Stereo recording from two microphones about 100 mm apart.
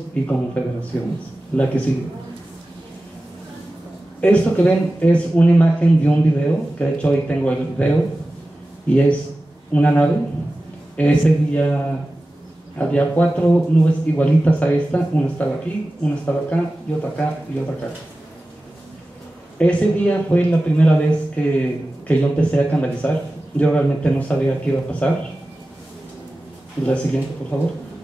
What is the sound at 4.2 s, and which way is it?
Speech, 15° left (ahead or behind).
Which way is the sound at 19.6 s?
15° left (ahead or behind).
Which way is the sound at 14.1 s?
15° left (ahead or behind).